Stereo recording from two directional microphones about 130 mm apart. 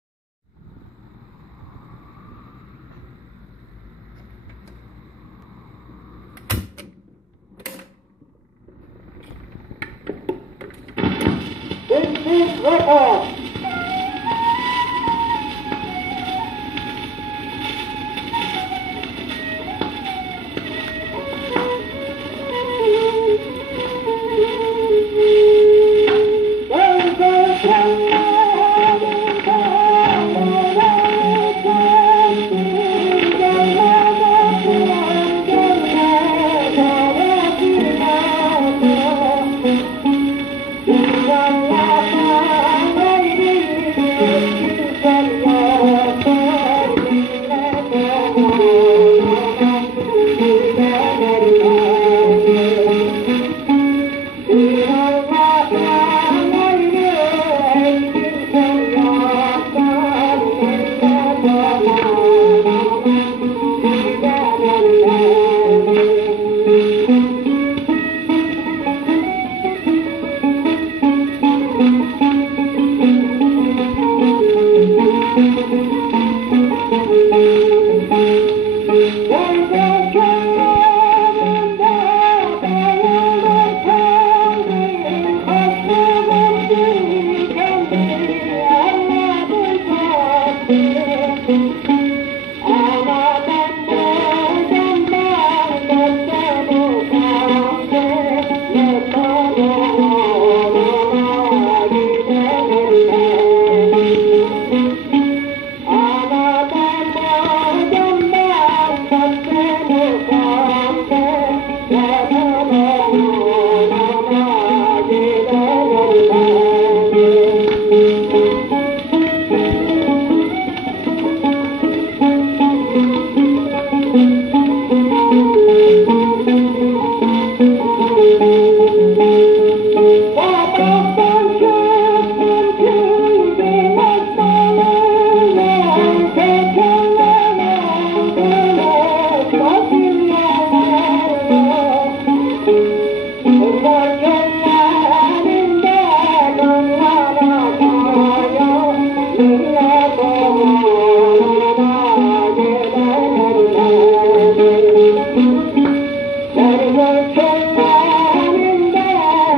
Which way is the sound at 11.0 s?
45° right (ahead or behind).